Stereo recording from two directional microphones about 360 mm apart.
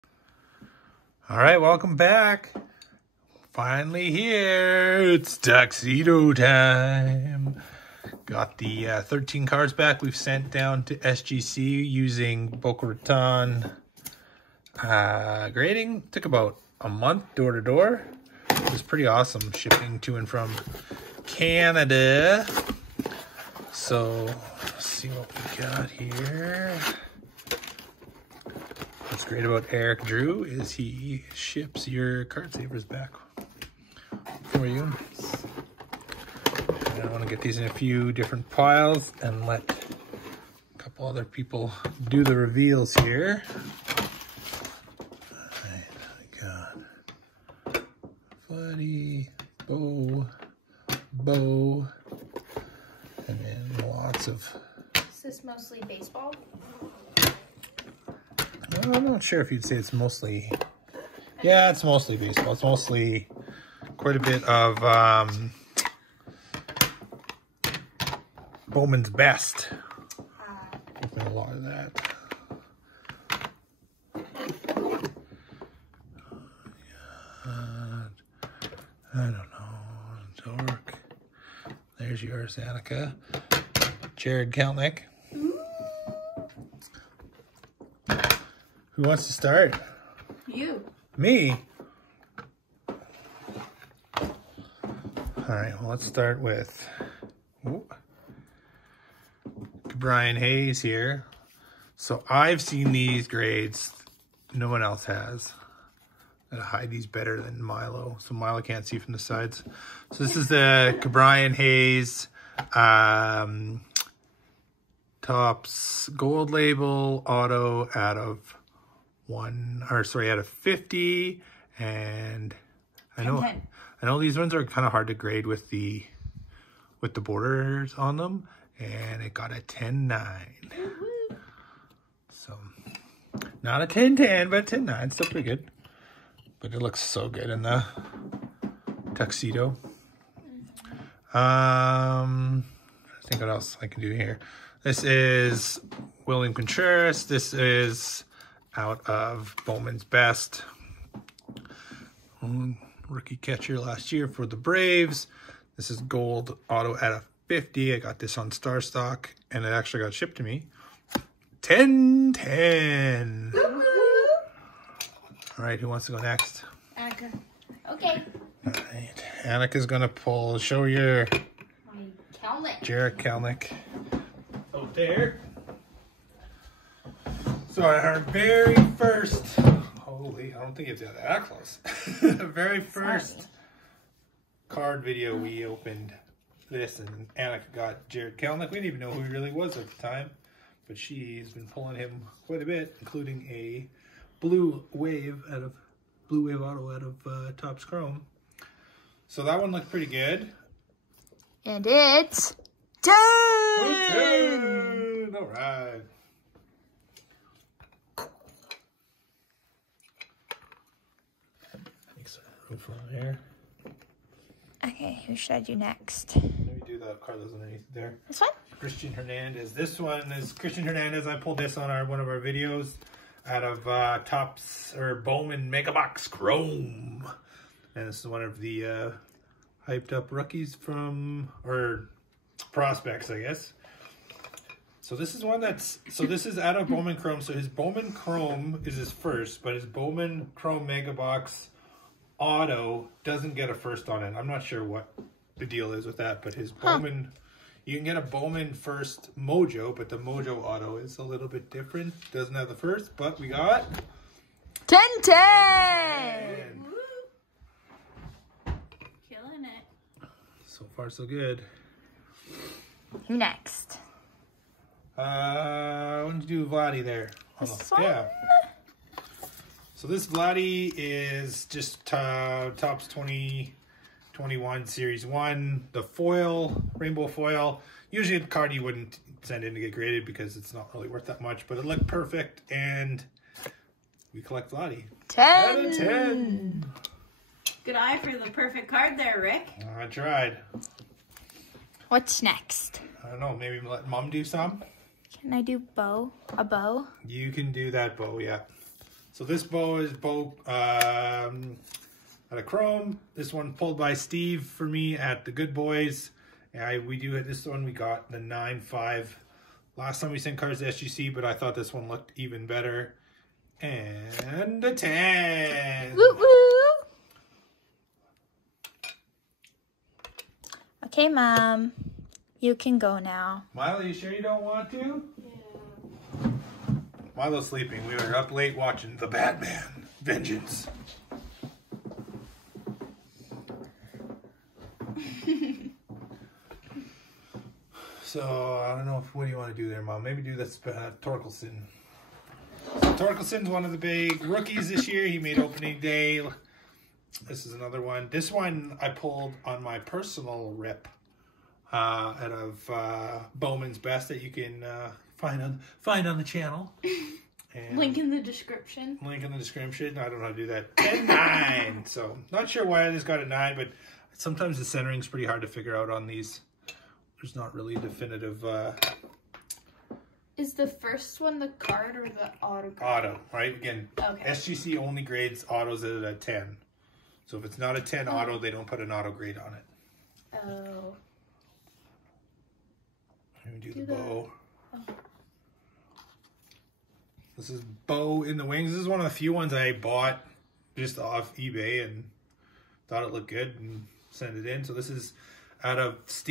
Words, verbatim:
All right, welcome back. Finally here. It's tuxedo time. Got the uh, thirteen cards back we've sent down to S G C using Boca Raton uh, grading. Took about a month door to door. It was pretty awesome shipping to and from Canada. So let's see what we got here. What's great about Eric Drew is he ships your card savers back for you. And I want to get these in a few different piles and let a couple other people do the reveals here. Alright, I got Buddy, Bo, Bo, and then lots of... Is this mostly baseball? I'm not sure if you'd say it's mostly, yeah, it's mostly baseball. It's mostly quite a bit of um, Bowman's Best. Open a lot of that. Uh, I don't know. Dork. There's yours, Annika. Jared Kelnick. Who wants to start? You. Me? All right, well, let's start with ooh, Brian Hayes here. So I've seen these grades. No one else has. I hide these better than Milo, so Milo can't see from the sides. So this is the Brian Hayes um, Topps Gold Label Auto out of one, or sorry, out of fifty, and I know ten, ten. I know these ones are kind of hard to grade with the with the borders on them, and it got a ten nine. Woo-hoo. So not a ten ten, but ten nine, still pretty good. But it looks so good in the tuxedo. Um, I think what else I can do here. This is William Contreras. This is out of Bowman's Best. Um, rookie catcher last year for the Braves. This is gold auto out of fifty. I got this on Star Stock, and it actually got shipped to me. ten ten. All right, who wants to go next? Annika. Okay. All right, Annika's gonna pull. Show your my Kelnick. Jared Kelnick. Out there. So our very first, holy, I don't think it's that close. The very first Sorry. card video we opened this, and Annika got Jared Kelnick. We didn't even know who he really was at the time, but she's been pulling him quite a bit, including a blue wave out of blue wave auto out of uh, Topps Chrome. So that one looked pretty good. And it's ten. ten. All right. Make some room for there. Okay, who should I do next? Let me do the Carlos underneath there. This one? Christian Hernandez. This one is Christian Hernandez. I pulled this on our one of our videos out of uh, Topps or Bowman Mega Box Chrome. And this is one of the uh, hyped up rookies from, or prospects, I guess. So this is one that's, so this is out of Bowman Chrome. So his Bowman Chrome is his first, but his Bowman Chrome Mega Box Auto doesn't get a first on it. I'm not sure what the deal is with that, but his huh. Bowman, you can get a Bowman first Mojo, but the Mojo Auto is a little bit different. Doesn't have the first, but we got ten ten. Killing it. So far, so good. Who next? Uh, when did you do Vladdy there? This one? Yeah. So this Vladdy is just uh, Topps twenty twenty-one Series one. The foil, rainbow foil. Usually a card you wouldn't send in to get graded because it's not really worth that much, but it looked perfect, and we collect Vladdy. ten out of ten. Good eye for the perfect card there, Rick. I tried. What's next? I don't know. Maybe let Mom do some. Can I do bow? A bow? You can do that bow, yeah. So this bow is bow um, out of Chrome. This one pulled by Steve for me at the Good Boys. I, we do it. This one we got the nine five. Last time we sent cards to S G C, but I thought this one looked even better. And a ten. Woo woo. Okay, Mom. You can go now. Milo, you sure you don't want to? Yeah. Milo's sleeping. We were up late watching The Batman Vengeance. So, I don't know if, what do you want to do there, Mom? Maybe do this uh, Torkelson. So Torkelson's one of the big rookies this year. He made opening day. This is another one. This one I pulled on my personal rip. Uh, out of uh, Bowman's Best that you can uh, find on find on the channel. And link in the description. Link in the description. I don't know how to do that. ten nine. So not sure why I just got a nine, but sometimes the centering's pretty hard to figure out on these. There's not really definitive. Uh... Is the first one the card or the auto grade? Auto, right? Again, okay. S G C only grades autos at a ten. So if it's not a ten oh. auto, they don't put an auto grade on it. Oh. Let me do, do the bow. Oh. This is Bow in the Wings. This is one of the few ones I bought just off eBay and thought it looked good and sent it in. So this is out of Steve.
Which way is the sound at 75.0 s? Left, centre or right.
Centre.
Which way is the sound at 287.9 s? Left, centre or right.
Left.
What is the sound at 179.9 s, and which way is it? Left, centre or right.
Speech, centre.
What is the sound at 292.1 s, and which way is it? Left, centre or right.
Speech, centre.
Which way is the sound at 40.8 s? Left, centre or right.
Centre.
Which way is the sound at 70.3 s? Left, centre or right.
Centre.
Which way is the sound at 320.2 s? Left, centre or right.
Centre.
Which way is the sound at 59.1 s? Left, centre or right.
Centre.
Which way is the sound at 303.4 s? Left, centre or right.
Centre.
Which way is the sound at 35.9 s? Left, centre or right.
Centre.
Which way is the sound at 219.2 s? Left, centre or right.
Centre.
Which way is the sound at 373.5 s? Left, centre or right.
Centre.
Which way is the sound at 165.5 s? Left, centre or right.
Centre.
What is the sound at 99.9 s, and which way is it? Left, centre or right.
Speech, centre.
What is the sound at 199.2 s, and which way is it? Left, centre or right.
Speech, centre.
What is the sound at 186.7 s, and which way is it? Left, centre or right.
Speech, centre.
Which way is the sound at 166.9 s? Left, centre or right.
Left.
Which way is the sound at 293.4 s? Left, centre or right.
Centre.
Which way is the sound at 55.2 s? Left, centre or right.
Centre.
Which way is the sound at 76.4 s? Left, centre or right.
Centre.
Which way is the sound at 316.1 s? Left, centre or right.
Centre.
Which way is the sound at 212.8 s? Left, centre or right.
Centre.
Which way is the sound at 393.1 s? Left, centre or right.
Centre.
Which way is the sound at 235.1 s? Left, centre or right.
Centre.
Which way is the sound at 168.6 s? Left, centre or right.
Centre.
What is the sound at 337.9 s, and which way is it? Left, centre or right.
Speech, centre.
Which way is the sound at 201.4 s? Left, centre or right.
Centre.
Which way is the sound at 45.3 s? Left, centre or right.
Centre.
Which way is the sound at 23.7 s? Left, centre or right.
Centre.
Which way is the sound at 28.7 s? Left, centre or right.
Centre.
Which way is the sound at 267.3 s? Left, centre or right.
Left.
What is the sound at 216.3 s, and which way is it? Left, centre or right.
Speech, right.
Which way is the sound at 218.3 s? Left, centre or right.
Centre.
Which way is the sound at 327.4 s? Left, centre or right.
Centre.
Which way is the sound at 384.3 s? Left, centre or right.
Centre.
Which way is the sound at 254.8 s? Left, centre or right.
Centre.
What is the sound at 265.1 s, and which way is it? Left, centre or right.
Speech, centre.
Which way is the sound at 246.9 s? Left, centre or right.
Centre.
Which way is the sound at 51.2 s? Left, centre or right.
Centre.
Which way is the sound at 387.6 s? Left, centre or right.
Centre.